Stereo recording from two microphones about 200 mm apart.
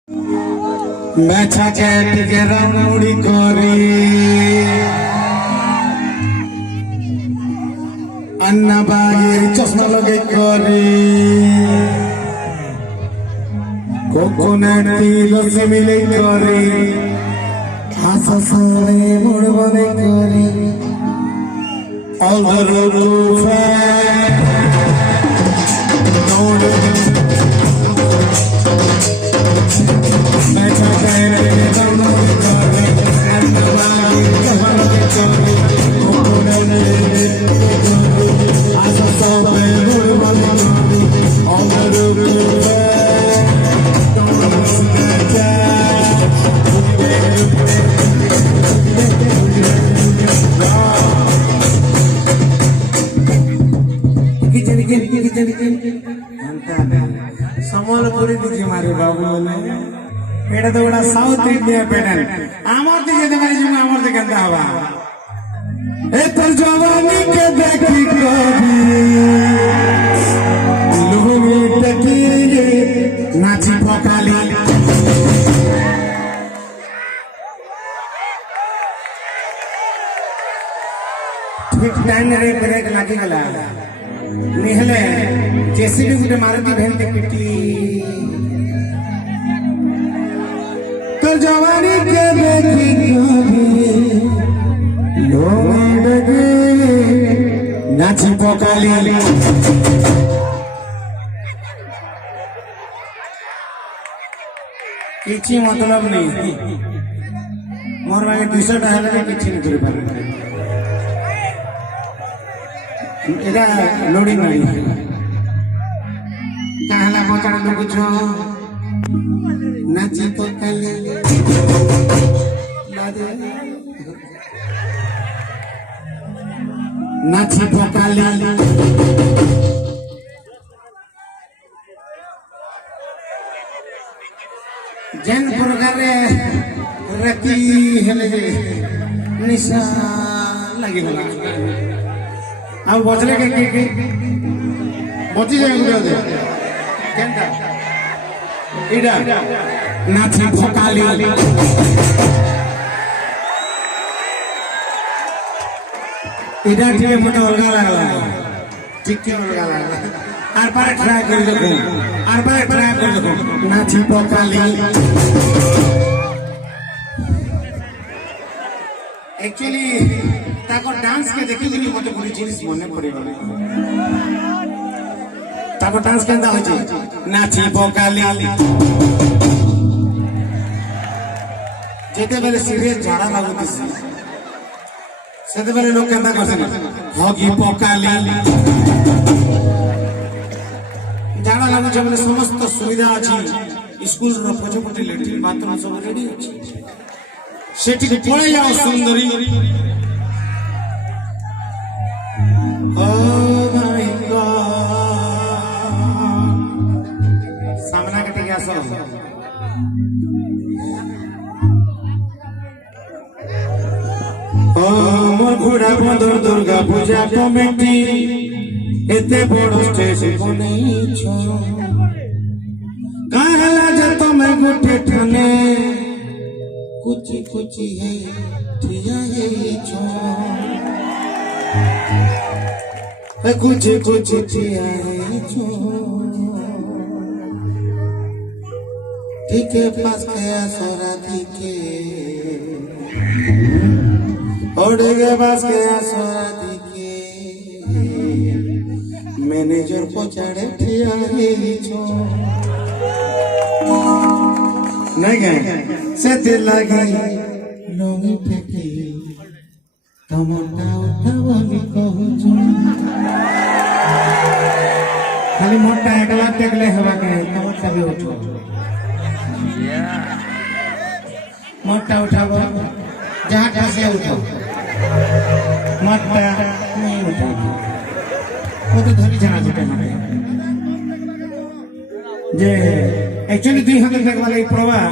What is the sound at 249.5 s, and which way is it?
Music, 60° left (ahead or behind).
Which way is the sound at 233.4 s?
60° left (ahead or behind).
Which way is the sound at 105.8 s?
60° left (ahead or behind).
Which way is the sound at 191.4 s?
60° left (ahead or behind).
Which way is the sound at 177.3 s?
50° left (ahead or behind).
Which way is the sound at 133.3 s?
50° right (ahead or behind).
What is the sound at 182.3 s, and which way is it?
Speech, 55° left (ahead or behind).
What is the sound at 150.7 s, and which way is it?
A man's voice, 55° left (ahead or behind).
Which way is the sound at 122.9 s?
60° left (ahead or behind).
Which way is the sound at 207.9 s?
55° left (ahead or behind).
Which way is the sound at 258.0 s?
50° left (ahead or behind).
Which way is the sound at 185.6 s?
55° left (ahead or behind).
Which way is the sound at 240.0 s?
55° left (ahead or behind).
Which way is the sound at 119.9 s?
65° left (ahead or behind).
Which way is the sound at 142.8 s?
50° left (ahead or behind).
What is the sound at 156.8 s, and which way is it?
A man's voice, 55° left (ahead or behind).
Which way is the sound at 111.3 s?
55° left (ahead or behind).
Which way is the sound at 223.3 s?
60° left (ahead or behind).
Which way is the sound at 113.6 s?
55° left (ahead or behind).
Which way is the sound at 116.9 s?
50° left (ahead or behind).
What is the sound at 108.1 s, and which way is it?
A man's voice, 65° left (ahead or behind).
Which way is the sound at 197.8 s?
55° left (ahead or behind).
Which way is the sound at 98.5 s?
60° left (ahead or behind).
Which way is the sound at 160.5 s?
55° left (ahead or behind).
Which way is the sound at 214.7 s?
60° left (ahead or behind).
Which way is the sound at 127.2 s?
50° left (ahead or behind).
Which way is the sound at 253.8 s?
60° left (ahead or behind).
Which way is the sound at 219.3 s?
60° left (ahead or behind).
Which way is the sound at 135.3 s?
55° left (ahead or behind).